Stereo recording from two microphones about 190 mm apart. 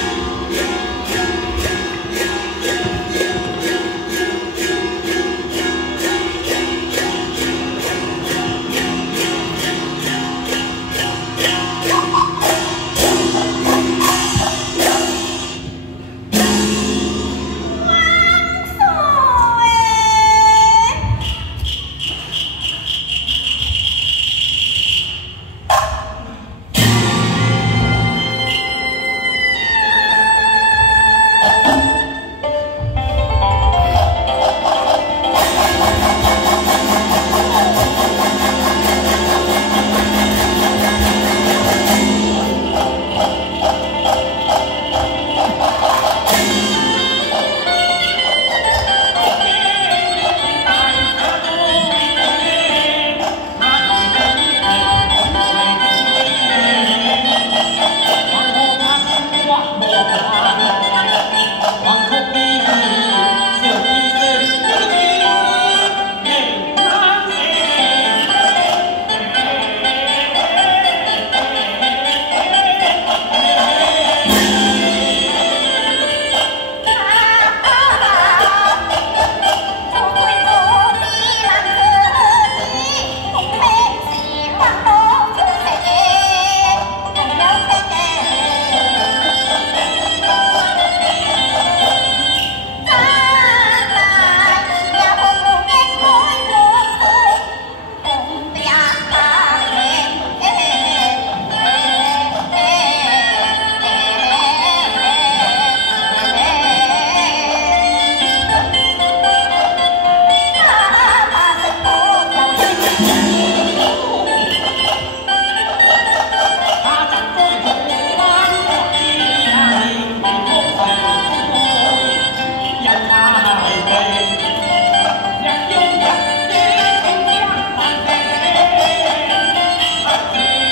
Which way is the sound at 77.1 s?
35° left (ahead or behind).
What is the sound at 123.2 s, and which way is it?
Music, 35° left (ahead or behind).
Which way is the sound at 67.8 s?
35° left (ahead or behind).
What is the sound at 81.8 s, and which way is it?
Music, 35° left (ahead or behind).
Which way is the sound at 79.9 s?
30° left (ahead or behind).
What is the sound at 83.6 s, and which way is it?
Music, 35° left (ahead or behind).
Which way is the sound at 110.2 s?
30° left (ahead or behind).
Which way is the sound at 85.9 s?
35° left (ahead or behind).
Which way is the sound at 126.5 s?
30° left (ahead or behind).